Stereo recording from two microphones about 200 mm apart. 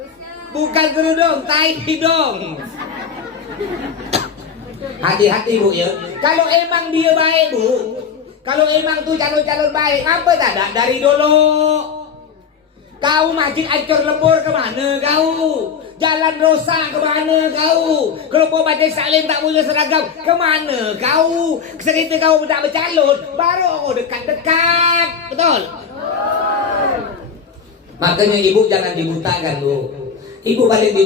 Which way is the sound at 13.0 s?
25° right (ahead or behind).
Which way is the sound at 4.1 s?
30° right (ahead or behind).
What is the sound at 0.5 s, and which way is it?
A woman's voice, 30° right (ahead or behind).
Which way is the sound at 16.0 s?
25° right (ahead or behind).